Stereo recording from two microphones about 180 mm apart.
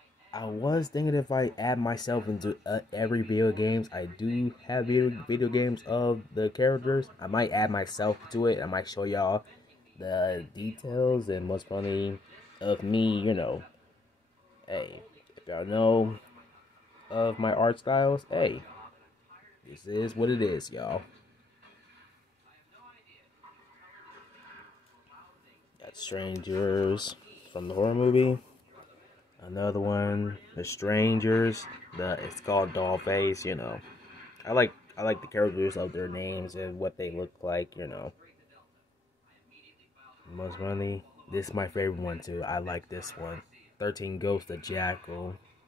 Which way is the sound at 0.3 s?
25° left (ahead or behind).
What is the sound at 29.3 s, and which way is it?
Speech, 20° left (ahead or behind).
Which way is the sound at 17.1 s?
25° left (ahead or behind).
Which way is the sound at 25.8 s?
25° left (ahead or behind).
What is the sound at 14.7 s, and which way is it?
Speech, 25° left (ahead or behind).